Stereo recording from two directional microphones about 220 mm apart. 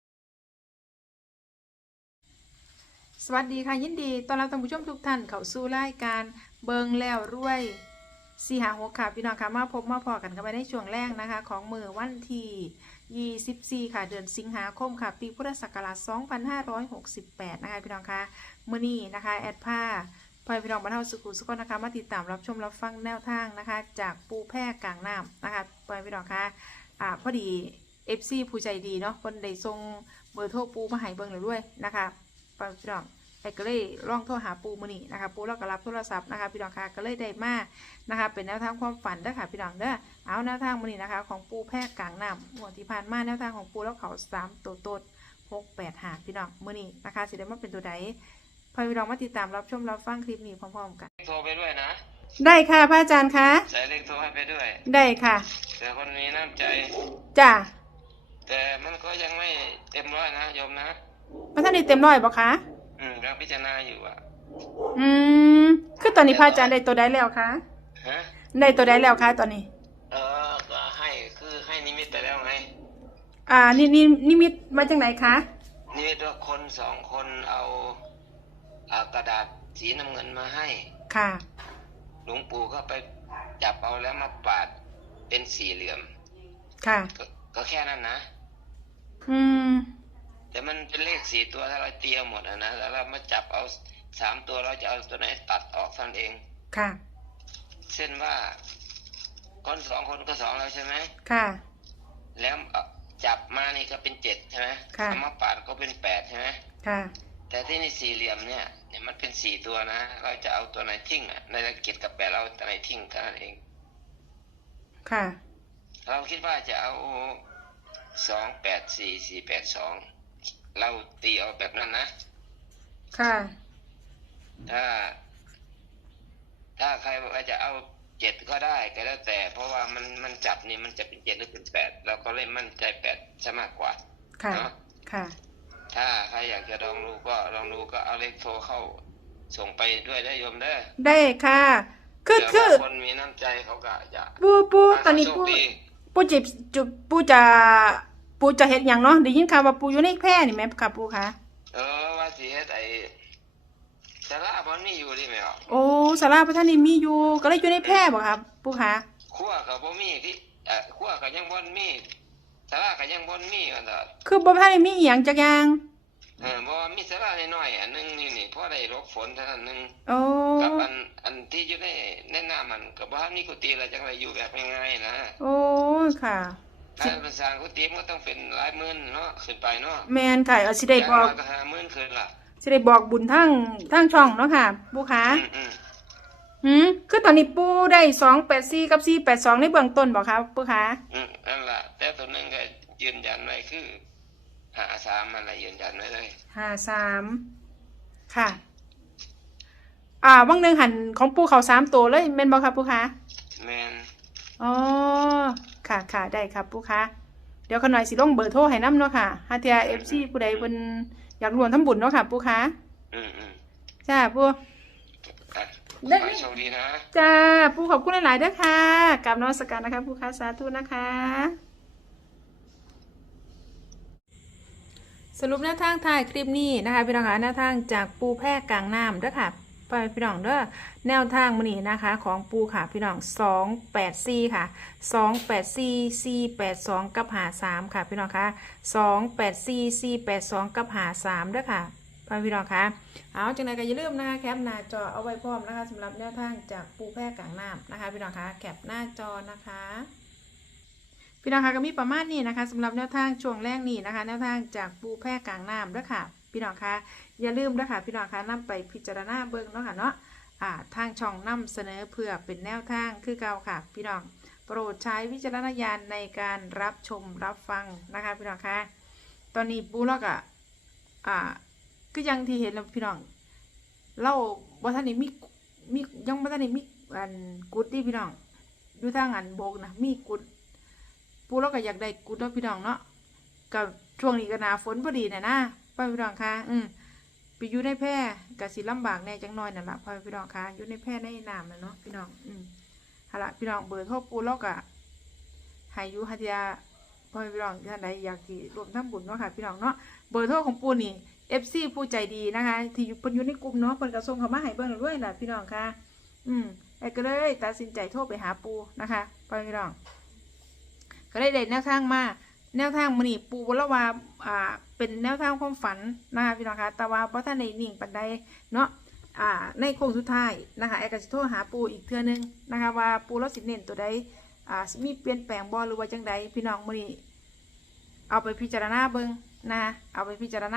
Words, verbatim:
สวัสดีค่ะยินดีต้อนรับท่านผู้ชมทุกท่านเข้าสู่รายการเบิงแล้วรวยสี่หาหกค่ะพี่น้องค่ะมาพบมาพอกันกันไปในช่วงแรกนะคะของมือวันที่ยี่สิบสี่ค่ะเดือนสิงหาคมค่ะปีพุทธศักราชสองพันห้าร้อยหกสิบแปดนะคะพี่น้องค่ะมื้อนี้นะคะแอดผ้าพอพี่น้องบรรเทาสุขุสุขนะคะมาติดตามรับชมรับฟังแนวทางนะคะจากปูแพร่กลางน้ำนะคะพอพี่น้องค่ะอ่าพอดี เอฟ ซี ผู้ใจดีเนาะคนได้ส่งเบอร์โทรปูมาให้เบิ่งเลยด้วยนะคะพอพี่น้องไอ้ก็เลยลองโทรหาปูมื้อนี้นะคะปูเราก็รับโทรศัพท์นะคะพี่น้องค่ะก็เลยได้มานะคะเป็นแนวทางความฝันเด้อค่ะพี่น้องเด้อเอาแนวทางมื้อนี้นะคะของปูแพร่กลางน้ำงวดที่ผ่านมาแนวทางของปูแล้วเขาสามตัวโตดหกแปดห้าพี่น้องมื้อนี้นะคะสิได้มาเป็นตัวใดพอพี่น้องมาติดตามรับชมรับฟังคลิปนี้พร้อมๆกันโทรไปด้วยนะได้ค่ะพระอาจารย์คะใส่เลขโทรให้ไปด้วยได้ค่ะแต่คนมีน้ำใจจ้ะแต่มันก็ยังไม่เต็มร้อยนะโยมนะมันท่านได้เต็มร้อยปะคะอืมเราพิจารณาอยู่อ่ะอืมคือตอนนี้พระอาจารย์ได้ตัวใดแล้วคะฮะได้ตัวใดแล้วคะตอนนี้เออก็ให้คือให้นิมิตไปแล้วไงอ่านี่นี่นิมิตมาจากไหนคะนิมิตว่าคนสองคนเอาเอากระดาษสีน้ำเงินมาให้ค่ะหลวงปู่ก็ไปจับเอาแล้วมาปาดเป็นสี่เหลี่ยมค่ะก็ก็แค่นั้นนะอืมแต่มันเป็นเลขสี่ตัวถ้าเราเตรียมหมดนะแล้วเรามาจับเอาสามตัวเราจะเอาตัวไหนตัดออกท่านเองค่ะเช่นว่าคนสองคนก็สองแล้วใช่ไหมค่ะแล้วจับมานี่ก็เป็นเจ็ดใช่ไหมค่ะมาปาดก็เป็นแปดใช่ไหมค่ะแต่ที่ในสี่เหลี่ยมเนี่ยเนี่ยมันเป็นสี่ตัวนะเราจะเอาตัวไหนทิ้งอ่ะในตะเกียบกับแปดเราตัวไหนทิ้งกันเองค่ะเราคิดว่าจะเอาสองแปดสี่สี่แปดสองเราตีเอาแบบนั้นนะค่ะถ้าถ้าใครว่าจะเอาเจ็ดก็ได้ก็แล้วแต่เพราะว่ามันมันจับนี่มันจะเป็นเจ็ดหรือเป็นแปดเราก็เล่นมั่นใจแปดจะมากกว่าค่ะเนาะค่ะถ้าใครอยากจะลองดูก็ลองดูก็เอาเลขโทรเข้าส่งไปด้วยได้โยมได้ได้ค่ะคือคือคนมีน้ำใจเขาก็จะปูปูตอนนี้ปูปูจิบจุปูจะปูจะเฮ็ดอย่างเนาะได้ยินข่าวว่าปูอยู่ในแพร่นี่แม่ค่ะปูคะเออว่าสิเฮ็ดไอ้ศาลาบ่มีอยู่ดิแม่อ๋อโอ้ศาลาพระท่านนี่มีอยู่ก็เลยอยู่ในแพร่บ่ครับปูคะครัวก็บ่มีที่เอ่อครัวก็ยังบ่มีศาลาก็ยังบ่มีว่าซั่นคือบ่ท่านนี่มีอีหยังจักอย่าง เออบ่มีศาลาน้อยๆอันนึงนี่นี่พอได้หลบฝนเท่านั้นนึงโอ้กับอันอันที่อยู่ในในน้ำมันก็บ่มีกุฏิแล้วจังได๋อยู่แบบง่ายๆนะโอ้ค่ะถ้าเป็นสร้างกุฏิมันก็ต้องเป็นหลายหมื่นเนาะขึ้นไปเนาะแม่นค่ะเอาสิได้บอกก็ห้าหมื่นขึ้นล่ะสิได้บอกบุญทั้งทั้งช่องเนาะค่ะปู่ขาอือๆหือคือตอนนี้ปู่ได้สองแปดสี่กับสี่แปดสองในเบื้องต้นบ่ครับปู่ขาอือนั่นล่ะแต่ตัวนึงก็ยืนยันไว้คือห้าสามมันละยืนยันไว้เลยห้าสามค่ะอ่าบางนึงหันของปู่เขาสามตัวเลยแม่นบ่ครับปู่ขาแม่นอ๋อค่ะค่ะได้ครับปู่ขาเดี๋ยวขน่อยสิลงเบอร์โทรให้นำเนาะค่ะหาเที่ย เอฟ ซี ผู้ใดเพิ่นอยากร่วมทำบุญเนาะค่ะปู่ขาอือๆจ้าปู่ได้โชคดีนะจ้าปู่ขอบคุณหลายๆเด้อค่ะกราบนมัสการนะคะปู่ขาสาธุนะคะสรุปแนวทางท้ายคลิปนี้นะคะพี่น้องคะแนวทางจากปูแพร่กลางน้ำเด้อค่ะไปพี่น้องเด้อแนวทางมื้อนี้นะคะของปูค่ะพี่น้องสองแปดสี่ค่ะสองแปดสี่ สี่แปดสองกับห้าสามค่ะพี่น้องคะสองแปดสี่ สี่แปดสองกับห้าสามเด้อค่ะไปพี่น้องคะเอาจังได๋ก็อย่าลืมนะคะแคปหน้าจอเอาไว้พร้อมนะคะสำหรับแนวทางจากปูแพร่กลางน้ำนะคะพี่น้องคะแคปหน้าจอนะคะพี่น้องคะก็มีประมาณนี้นะคะสำหรับแนวทางช่วงแรกนี้นะคะแนวทางจากปูแพร่กลางน้ำด้วยค่ะพี่น้องคะอย่าลืมด้วยค่ะพี่น้องคะนำไปพิจารณาเบิ่งเนาะค่ะเนาะอ่าทางช่องนำเสนอเพื่อเป็นแนวทางคือเก่าค่ะพี่น้องโปรดใช้วิจารณญาณในการรับชมรับฟังนะคะพี่น้องคะตอนนี้ปูแล้วก็อ่าก็ยังที่เห็นแล้วพี่น้องเล่าว่าท่านนี้มีมียังว่าท่านนี้มีอันกุดที่พี่น้องดูทางอันโบกนะมีกุดปูเราก็อยากได้กุดเนาะพี่น้องเนาะกับช่วงนี้ก็หนาฝนพอดีเนี่ยนะพ่อพี่น้องค่ะอืมไปอยู่ในแพร่กับสิลำบากแน่จังน้อยนั่นแหละพ่อพี่น้องค่ะอยู่ในแพร่ในน้ำนั่นเนาะพี่น้องอืมฮะละพี่น้องเบอร์โทรปูเราก็ให้อยู่ฮัตยาพ่อพี่น้องท่านใดอยากที่รวมทำบุญเนาะค่ะพี่น้องเนาะเบอร์โทรของปูนี่เอฟซีผู้ใจดีนะคะที่อยู่เพิ่นอยู่ในกลุ่มเนาะเพิ่นก็ส่งเข้ามาให้เบิ่งด้วยล่ะพี่น้องค่ะอืมไอ้ก็เลยตัดสินใจโทรไปหาปูนะคะพ่อพี่น้องก็ได้เด็ดแนวทางมาแนวทางมื้อนี้ปูบ่ละว่าอ่าเป็นแนวทางความฝันนะคะพี่น้องคะแต่ว่าบ่ทันได้นิ่งปานใดเนาะอ่าในโค้งสุดท้ายนะคะไอ้ก็สิโทรหาปูอีกเทื่อนึงนะคะว่าปูเราสิเน้นตัวใดอ่าสิมีเปลี่ยนแปลงบ่หรือว่าจังใดพี่น้องมื้อนี้เอาไปพิจารณาเบิ่งนะเอาไปพิจารณา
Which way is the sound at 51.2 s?
45° right (ahead or behind).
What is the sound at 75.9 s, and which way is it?
A man's voice, 45° right (ahead or behind).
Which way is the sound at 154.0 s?
45° right (ahead or behind).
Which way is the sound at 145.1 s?
45° right (ahead or behind).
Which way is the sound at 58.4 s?
45° right (ahead or behind).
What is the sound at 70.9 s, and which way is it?
Speech, 45° right (ahead or behind).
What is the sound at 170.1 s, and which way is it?
A woman's voice, centre (ahead or behind).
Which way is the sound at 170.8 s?
45° right (ahead or behind).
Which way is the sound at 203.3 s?
45° right (ahead or behind).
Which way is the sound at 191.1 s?
45° right (ahead or behind).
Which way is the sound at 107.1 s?
45° right (ahead or behind).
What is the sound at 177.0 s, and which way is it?
Speech, 50° right (ahead or behind).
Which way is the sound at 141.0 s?
Centre (ahead or behind).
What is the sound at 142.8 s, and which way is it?
A man's voice, 45° right (ahead or behind).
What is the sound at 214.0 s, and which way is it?
Speech, centre (ahead or behind).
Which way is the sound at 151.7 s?
45° right (ahead or behind).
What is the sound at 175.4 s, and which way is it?
A woman's voice, centre (ahead or behind).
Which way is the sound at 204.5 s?
5° left (ahead or behind).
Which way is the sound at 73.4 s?
Centre (ahead or behind).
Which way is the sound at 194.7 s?
45° right (ahead or behind).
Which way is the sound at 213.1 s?
45° right (ahead or behind).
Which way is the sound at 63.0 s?
45° right (ahead or behind).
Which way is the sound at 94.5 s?
45° right (ahead or behind).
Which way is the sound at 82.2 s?
45° right (ahead or behind).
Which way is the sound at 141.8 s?
Centre (ahead or behind).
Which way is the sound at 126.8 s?
45° right (ahead or behind).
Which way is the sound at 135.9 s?
45° right (ahead or behind).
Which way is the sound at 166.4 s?
45° right (ahead or behind).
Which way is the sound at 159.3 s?
45° right (ahead or behind).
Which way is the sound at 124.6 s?
45° right (ahead or behind).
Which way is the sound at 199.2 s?
45° right (ahead or behind).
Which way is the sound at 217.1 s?
10° right (ahead or behind).